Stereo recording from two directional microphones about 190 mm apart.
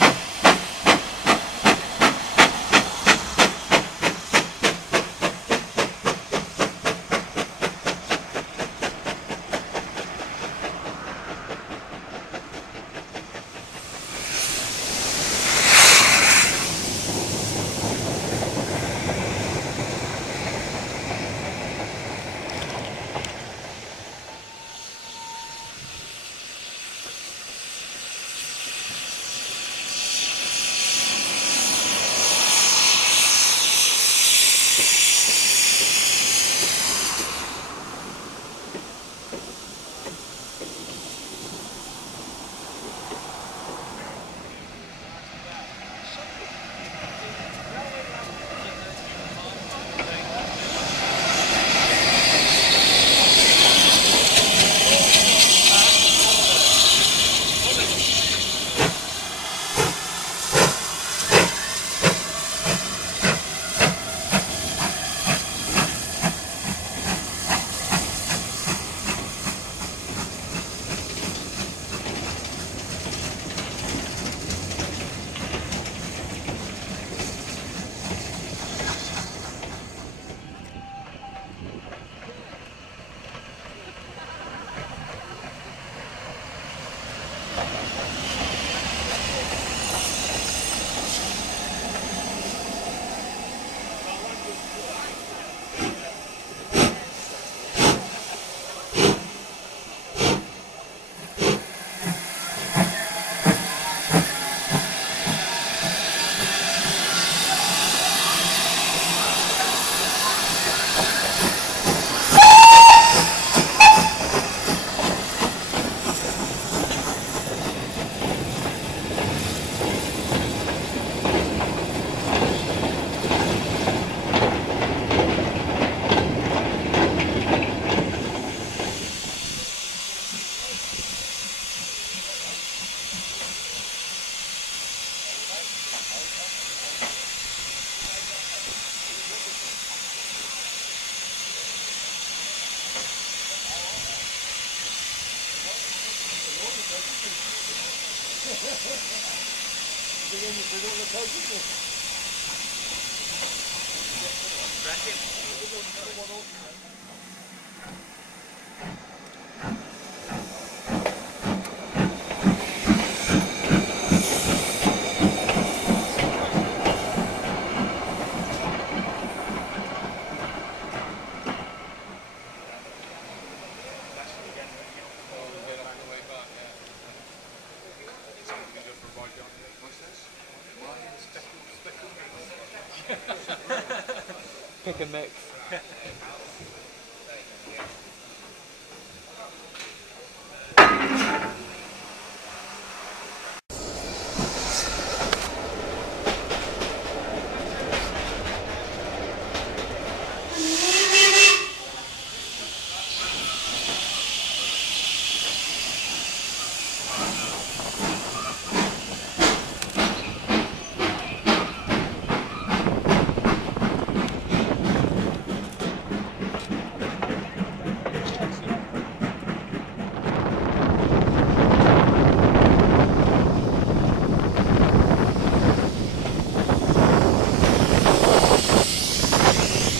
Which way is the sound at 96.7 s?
35° right (ahead or behind).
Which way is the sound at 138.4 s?
30° left (ahead or behind).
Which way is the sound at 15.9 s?
5° right (ahead or behind).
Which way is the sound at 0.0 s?
5° right (ahead or behind).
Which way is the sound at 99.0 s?
35° right (ahead or behind).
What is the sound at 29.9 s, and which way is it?
Vehicle, 45° right (ahead or behind).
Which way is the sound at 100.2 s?
35° right (ahead or behind).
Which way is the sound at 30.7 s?
50° right (ahead or behind).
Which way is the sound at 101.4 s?
35° right (ahead or behind).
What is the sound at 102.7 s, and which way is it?
Vehicle, 10° right (ahead or behind).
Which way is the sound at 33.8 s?
35° left (ahead or behind).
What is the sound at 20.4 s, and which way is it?
Train, centre (ahead or behind).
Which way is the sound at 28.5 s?
45° right (ahead or behind).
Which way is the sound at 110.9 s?
Centre (ahead or behind).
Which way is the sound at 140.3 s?
30° left (ahead or behind).